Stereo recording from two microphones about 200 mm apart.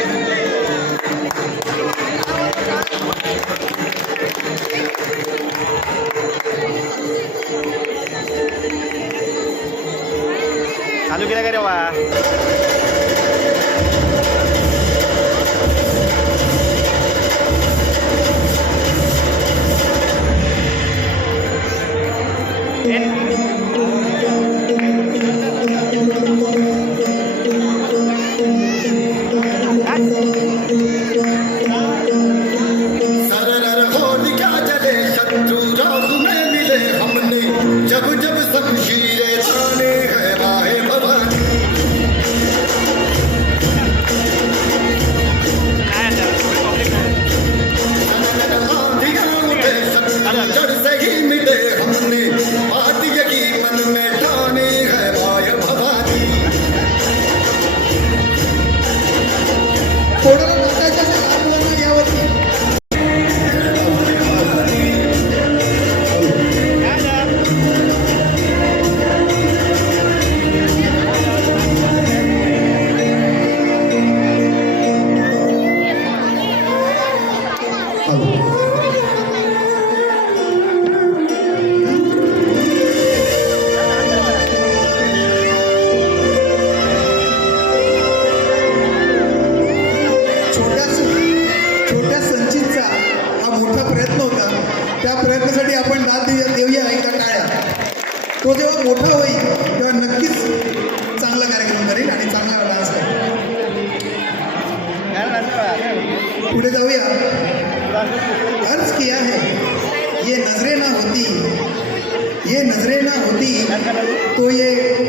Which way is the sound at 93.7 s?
40° right (ahead or behind).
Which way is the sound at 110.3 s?
40° right (ahead or behind).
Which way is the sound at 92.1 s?
40° right (ahead or behind).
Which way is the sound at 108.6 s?
40° right (ahead or behind).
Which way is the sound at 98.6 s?
40° right (ahead or behind).